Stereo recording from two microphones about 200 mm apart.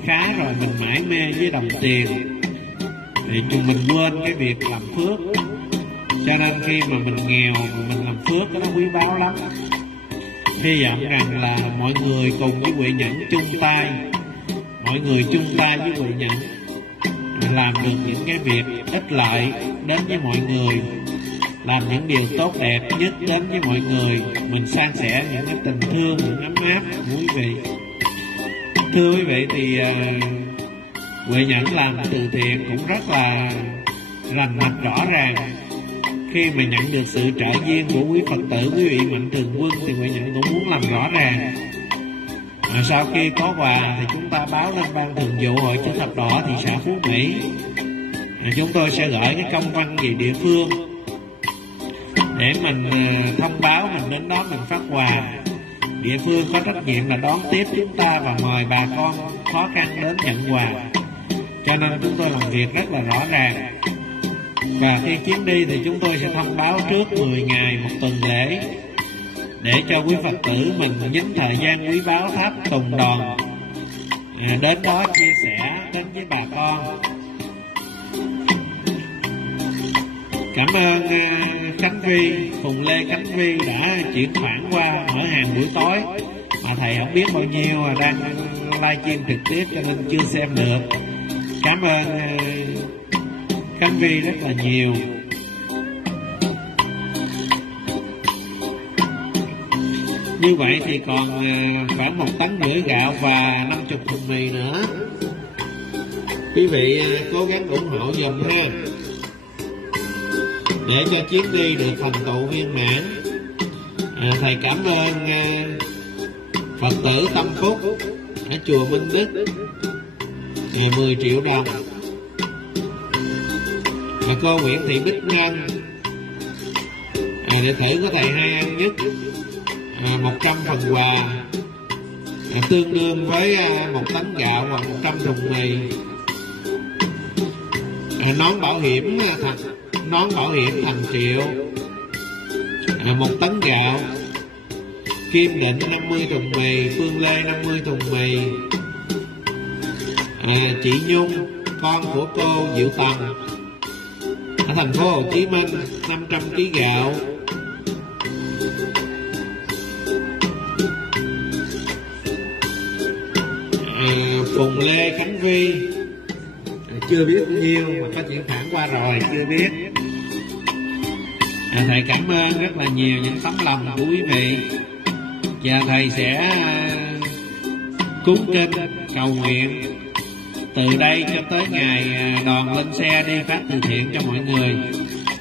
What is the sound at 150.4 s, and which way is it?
Music, 30° right (ahead or behind).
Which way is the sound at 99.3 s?
30° right (ahead or behind).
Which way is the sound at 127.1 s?
35° right (ahead or behind).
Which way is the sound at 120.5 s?
35° right (ahead or behind).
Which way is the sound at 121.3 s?
35° right (ahead or behind).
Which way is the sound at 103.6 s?
40° right (ahead or behind).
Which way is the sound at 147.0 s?
35° right (ahead or behind).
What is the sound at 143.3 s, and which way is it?
Music, 35° right (ahead or behind).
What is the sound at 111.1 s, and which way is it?
Music, 30° right (ahead or behind).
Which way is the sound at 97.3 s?
30° right (ahead or behind).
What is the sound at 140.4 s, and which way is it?
Music, 35° right (ahead or behind).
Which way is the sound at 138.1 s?
35° right (ahead or behind).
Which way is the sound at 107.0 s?
30° right (ahead or behind).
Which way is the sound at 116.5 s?
35° right (ahead or behind).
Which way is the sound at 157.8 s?
25° right (ahead or behind).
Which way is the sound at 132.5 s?
35° right (ahead or behind).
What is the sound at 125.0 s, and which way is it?
Music, 30° right (ahead or behind).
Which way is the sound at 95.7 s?
10° right (ahead or behind).